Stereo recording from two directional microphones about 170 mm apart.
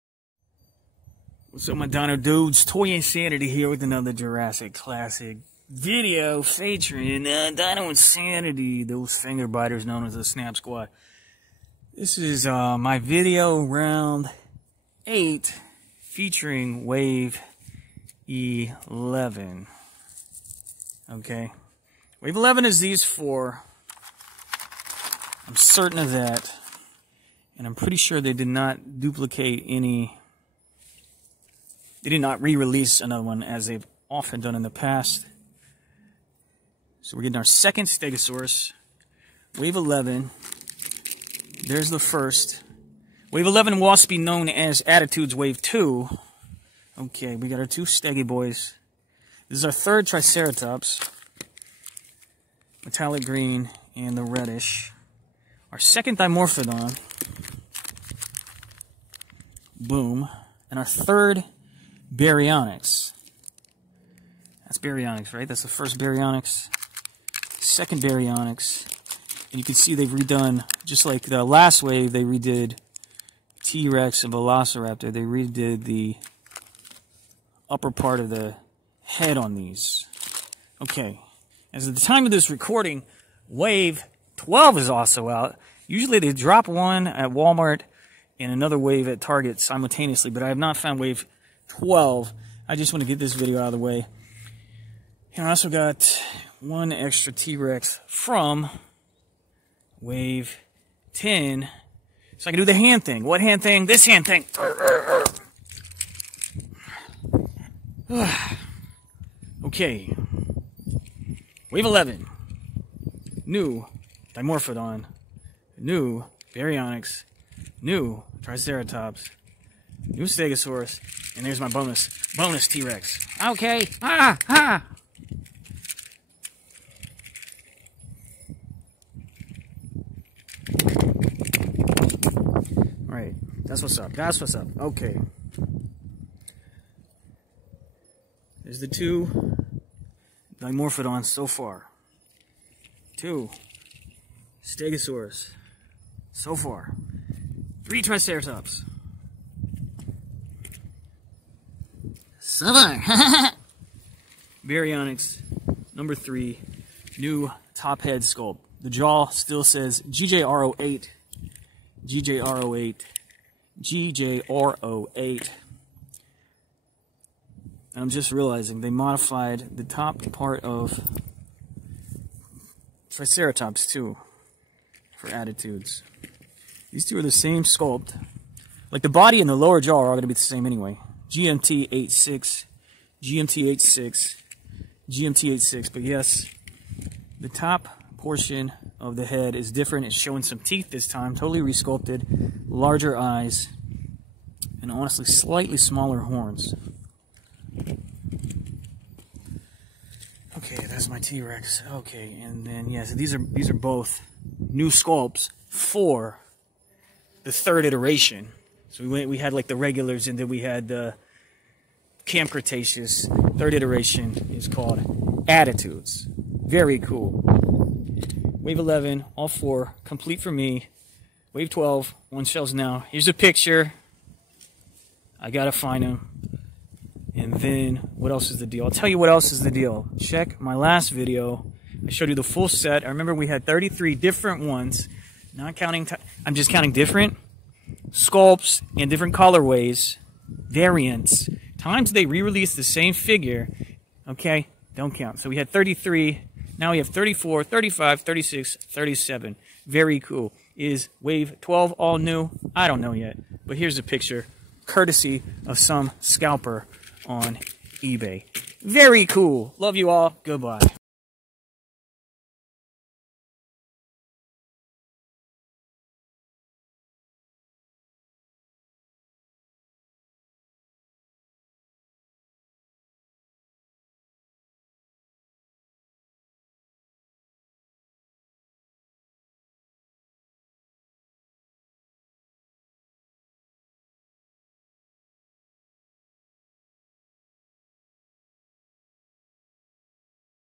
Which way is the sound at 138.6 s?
5° right (ahead or behind).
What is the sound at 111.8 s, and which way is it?
Speech, 5° right (ahead or behind).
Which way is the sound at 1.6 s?
5° right (ahead or behind).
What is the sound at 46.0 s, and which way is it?
Speech, 35° right (ahead or behind).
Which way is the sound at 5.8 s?
45° right (ahead or behind).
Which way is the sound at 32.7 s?
25° right (ahead or behind).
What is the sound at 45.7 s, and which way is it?
Speech, 20° right (ahead or behind).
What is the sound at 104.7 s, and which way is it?
Speech, centre (ahead or behind).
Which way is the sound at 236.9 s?
5° right (ahead or behind).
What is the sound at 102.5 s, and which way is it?
Speech, 20° right (ahead or behind).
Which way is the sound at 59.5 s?
35° right (ahead or behind).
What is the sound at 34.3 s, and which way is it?
A man's voice, 30° right (ahead or behind).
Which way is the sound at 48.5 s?
20° right (ahead or behind).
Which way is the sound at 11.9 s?
25° right (ahead or behind).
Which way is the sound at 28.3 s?
15° right (ahead or behind).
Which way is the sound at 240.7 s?
5° right (ahead or behind).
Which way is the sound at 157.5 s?
20° right (ahead or behind).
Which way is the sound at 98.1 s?
5° right (ahead or behind).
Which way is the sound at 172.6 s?
25° right (ahead or behind).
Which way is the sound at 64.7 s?
10° right (ahead or behind).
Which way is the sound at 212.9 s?
20° right (ahead or behind).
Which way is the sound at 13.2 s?
30° right (ahead or behind).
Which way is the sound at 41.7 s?
20° right (ahead or behind).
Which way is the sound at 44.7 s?
20° right (ahead or behind).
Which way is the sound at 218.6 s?
20° left (ahead or behind).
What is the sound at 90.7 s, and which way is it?
Speech, centre (ahead or behind).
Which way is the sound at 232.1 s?
Centre (ahead or behind).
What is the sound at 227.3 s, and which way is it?
Speech, 5° left (ahead or behind).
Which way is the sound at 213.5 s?
5° right (ahead or behind).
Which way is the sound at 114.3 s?
5° right (ahead or behind).